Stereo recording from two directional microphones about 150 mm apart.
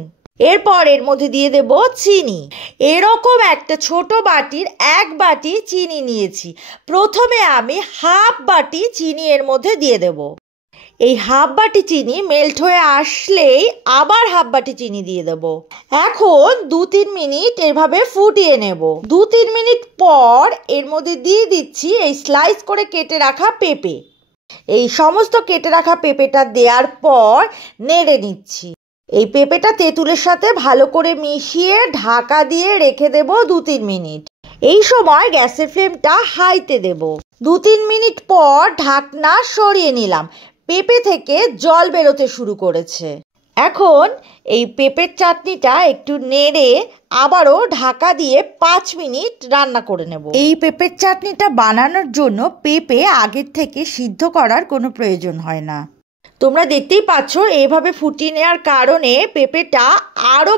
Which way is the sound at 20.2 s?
30° right (ahead or behind).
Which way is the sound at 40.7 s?
30° right (ahead or behind).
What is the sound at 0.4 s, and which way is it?
A woman's voice, 45° right (ahead or behind).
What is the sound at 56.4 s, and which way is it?
Speech, 40° right (ahead or behind).